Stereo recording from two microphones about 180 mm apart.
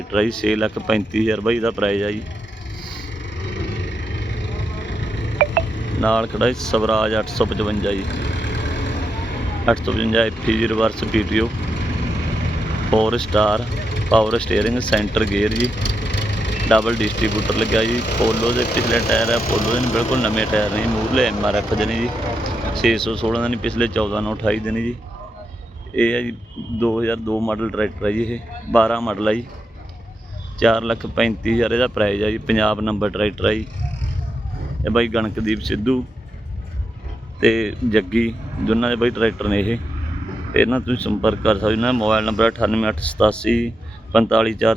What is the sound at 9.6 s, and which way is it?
Speech, 5° left (ahead or behind).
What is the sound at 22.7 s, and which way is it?
A man's voice, centre (ahead or behind).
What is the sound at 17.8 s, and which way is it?
Speech, 70° left (ahead or behind).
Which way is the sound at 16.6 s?
5° left (ahead or behind).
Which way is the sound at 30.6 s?
5° left (ahead or behind).